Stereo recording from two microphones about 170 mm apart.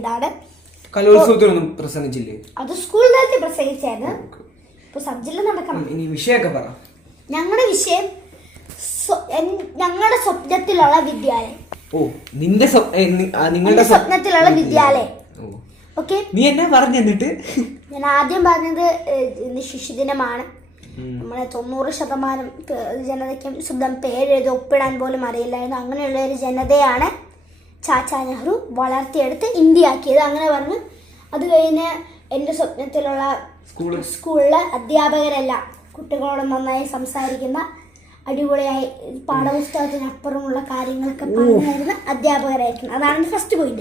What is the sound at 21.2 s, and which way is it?
Child singing, 5° left (ahead or behind).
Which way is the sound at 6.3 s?
80° left.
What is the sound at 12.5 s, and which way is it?
Speech, 40° left (ahead or behind).